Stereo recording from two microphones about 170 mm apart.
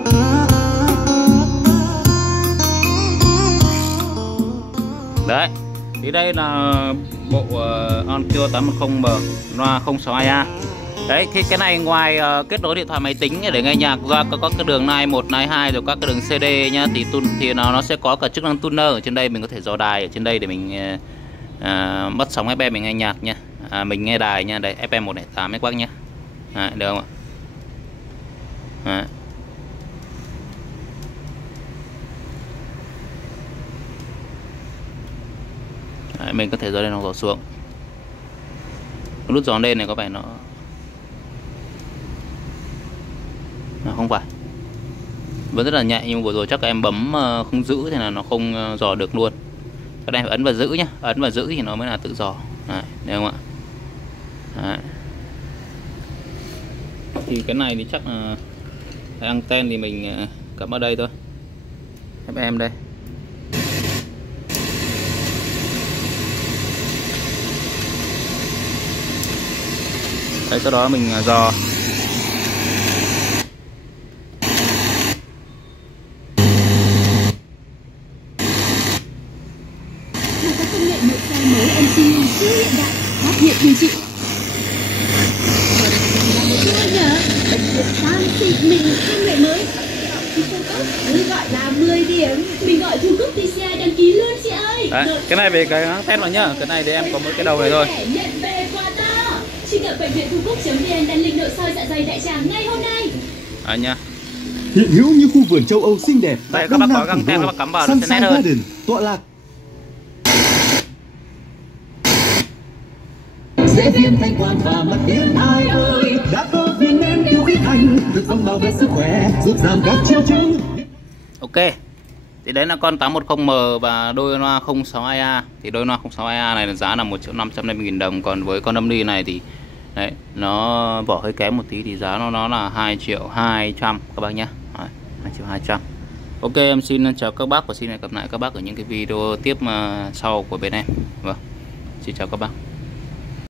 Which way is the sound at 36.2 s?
5° left (ahead or behind).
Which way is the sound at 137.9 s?
5° right (ahead or behind).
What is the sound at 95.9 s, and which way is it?
Speech, 20° right (ahead or behind).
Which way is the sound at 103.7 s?
5° right (ahead or behind).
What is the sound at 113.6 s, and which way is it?
Music, 25° right (ahead or behind).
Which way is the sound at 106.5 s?
15° right (ahead or behind).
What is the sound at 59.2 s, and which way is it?
A man's voice, 40° right (ahead or behind).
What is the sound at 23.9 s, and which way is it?
Speech, 5° left (ahead or behind).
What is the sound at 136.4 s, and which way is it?
Speech, 30° right (ahead or behind).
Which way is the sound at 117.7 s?
15° left (ahead or behind).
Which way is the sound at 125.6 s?
Centre (ahead or behind).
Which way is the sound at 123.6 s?
20° left (ahead or behind).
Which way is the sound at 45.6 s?
Centre (ahead or behind).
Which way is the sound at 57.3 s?
35° right (ahead or behind).